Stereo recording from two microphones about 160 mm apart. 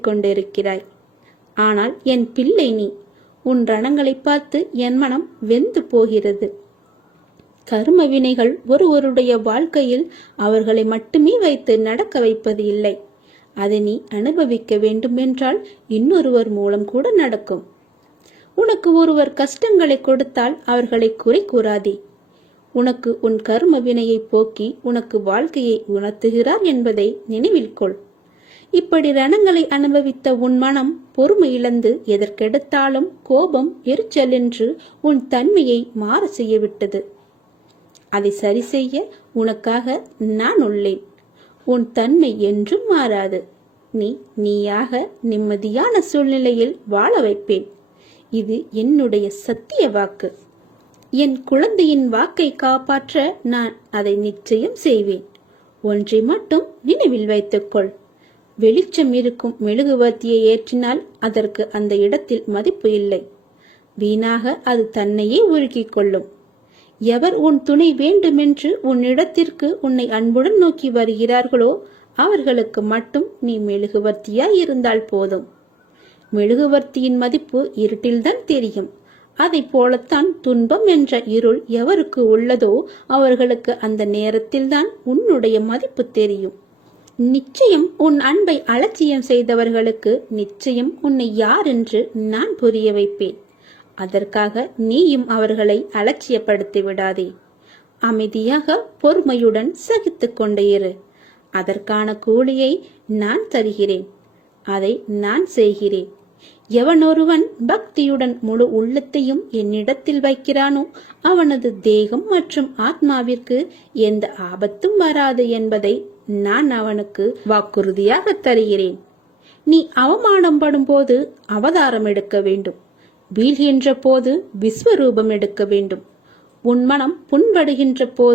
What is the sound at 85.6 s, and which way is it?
A woman's voice, 45° right (ahead or behind).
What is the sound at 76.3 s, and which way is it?
Speech, 50° right (ahead or behind).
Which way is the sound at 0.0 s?
50° right (ahead or behind).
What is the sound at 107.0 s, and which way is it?
A woman's voice, 45° right (ahead or behind).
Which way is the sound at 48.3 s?
45° right (ahead or behind).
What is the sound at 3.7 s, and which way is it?
A woman's voice, 50° right (ahead or behind).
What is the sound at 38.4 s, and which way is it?
A woman's voice, 50° right (ahead or behind).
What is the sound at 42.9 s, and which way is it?
A woman's voice, 50° right (ahead or behind).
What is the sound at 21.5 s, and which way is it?
A woman's voice, 55° right (ahead or behind).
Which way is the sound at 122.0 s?
55° right (ahead or behind).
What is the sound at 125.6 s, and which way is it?
A woman's voice, 45° right (ahead or behind).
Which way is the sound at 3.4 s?
35° right (ahead or behind).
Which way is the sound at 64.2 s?
50° right (ahead or behind).